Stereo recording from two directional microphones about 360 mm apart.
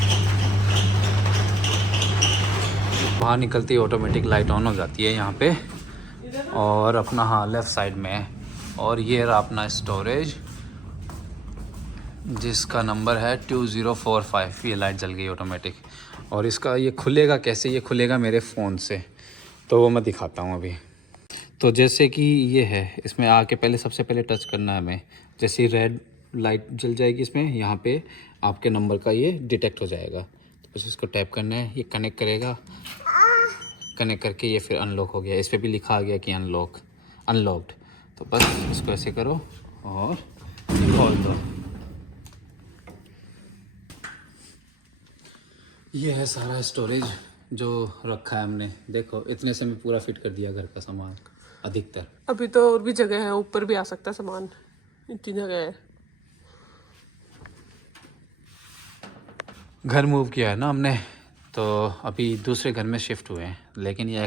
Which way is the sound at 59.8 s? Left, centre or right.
Centre.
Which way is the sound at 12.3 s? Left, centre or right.
Centre.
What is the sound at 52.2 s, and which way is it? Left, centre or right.
Speech, centre.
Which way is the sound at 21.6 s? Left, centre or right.
Left.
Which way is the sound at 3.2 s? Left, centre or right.
Centre.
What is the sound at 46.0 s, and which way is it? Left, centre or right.
Speech, centre.